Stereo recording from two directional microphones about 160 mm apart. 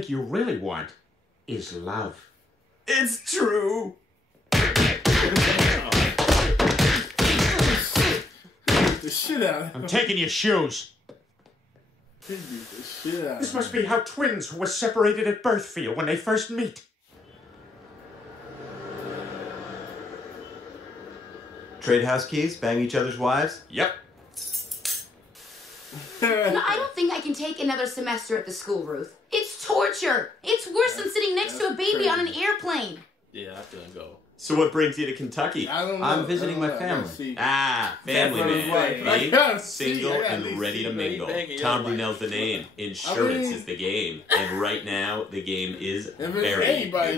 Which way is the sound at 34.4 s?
Centre (ahead or behind).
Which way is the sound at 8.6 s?
Centre (ahead or behind).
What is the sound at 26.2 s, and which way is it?
Chuckle, 20° left (ahead or behind).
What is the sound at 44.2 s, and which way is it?
A woman's voice, 5° right (ahead or behind).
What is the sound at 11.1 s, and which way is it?
Finger snapping, centre (ahead or behind).